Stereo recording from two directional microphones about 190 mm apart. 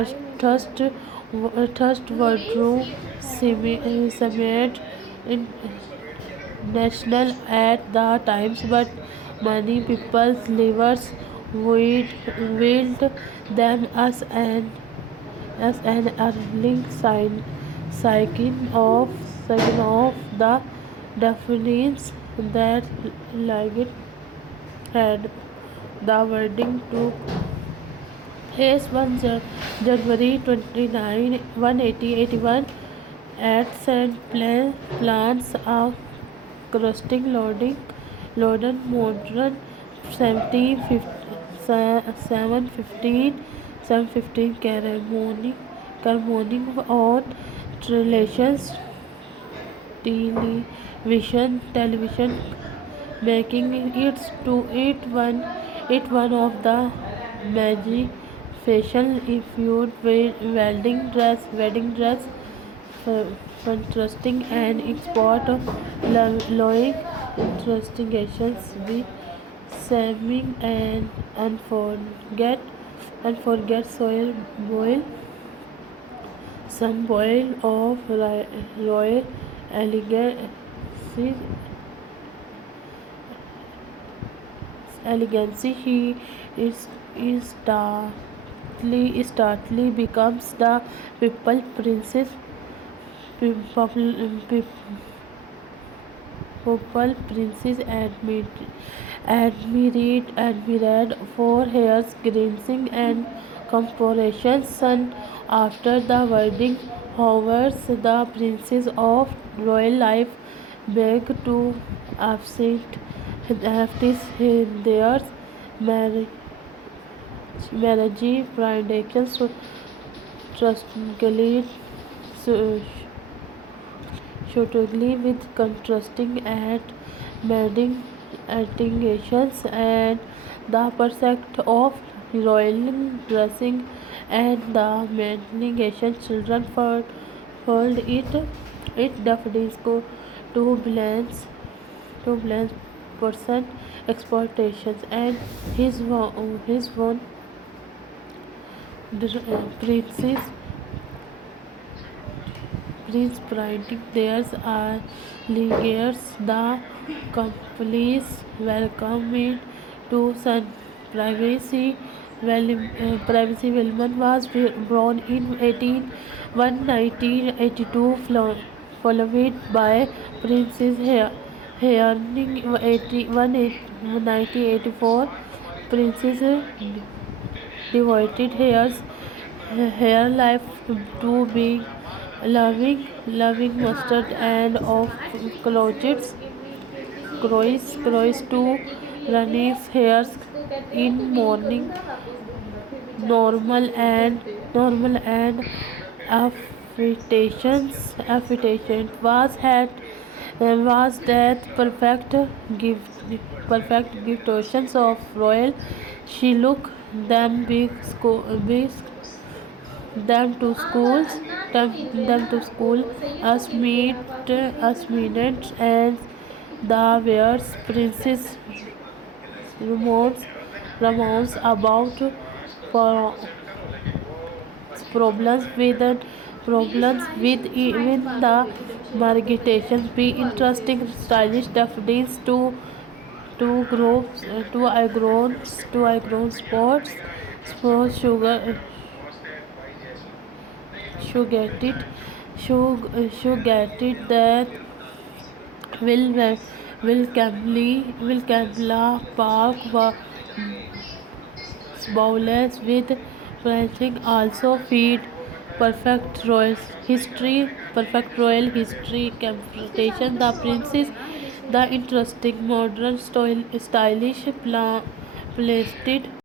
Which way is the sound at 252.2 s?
45° right (ahead or behind).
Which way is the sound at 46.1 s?
40° right (ahead or behind).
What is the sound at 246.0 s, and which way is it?
Speech, 45° right (ahead or behind).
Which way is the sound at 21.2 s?
40° right (ahead or behind).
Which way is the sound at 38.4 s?
35° right (ahead or behind).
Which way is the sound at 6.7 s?
35° right (ahead or behind).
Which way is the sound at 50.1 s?
40° right (ahead or behind).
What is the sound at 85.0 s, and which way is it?
Speech, 40° right (ahead or behind).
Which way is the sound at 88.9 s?
40° right (ahead or behind).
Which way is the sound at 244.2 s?
45° right (ahead or behind).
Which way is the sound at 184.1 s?
40° right (ahead or behind).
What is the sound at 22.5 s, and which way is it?
A woman's voice, 40° right (ahead or behind).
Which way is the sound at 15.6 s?
40° right (ahead or behind).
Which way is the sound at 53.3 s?
40° right (ahead or behind).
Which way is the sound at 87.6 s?
45° right (ahead or behind).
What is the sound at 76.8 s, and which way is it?
Speech, 40° right (ahead or behind).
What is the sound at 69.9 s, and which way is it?
Speech, 35° right (ahead or behind).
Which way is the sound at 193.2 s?
35° right (ahead or behind).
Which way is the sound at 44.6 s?
40° right (ahead or behind).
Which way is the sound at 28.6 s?
35° right (ahead or behind).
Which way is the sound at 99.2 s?
45° right (ahead or behind).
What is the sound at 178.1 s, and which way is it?
Speech, 40° right (ahead or behind).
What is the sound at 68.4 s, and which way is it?
Speech, 30° right (ahead or behind).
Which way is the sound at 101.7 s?
40° right (ahead or behind).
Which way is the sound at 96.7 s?
35° right (ahead or behind).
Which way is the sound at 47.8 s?
40° right (ahead or behind).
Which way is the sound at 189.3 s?
40° right (ahead or behind).